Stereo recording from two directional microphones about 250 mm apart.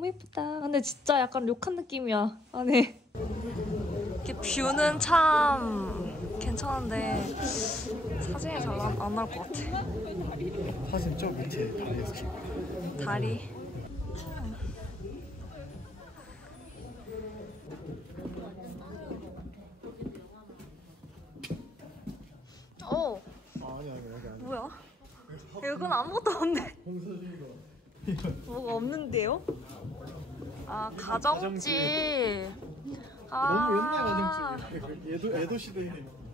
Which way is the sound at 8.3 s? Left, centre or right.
Centre.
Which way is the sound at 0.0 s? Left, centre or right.
Centre.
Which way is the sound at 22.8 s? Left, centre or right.
Centre.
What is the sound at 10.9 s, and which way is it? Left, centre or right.
Speech, left.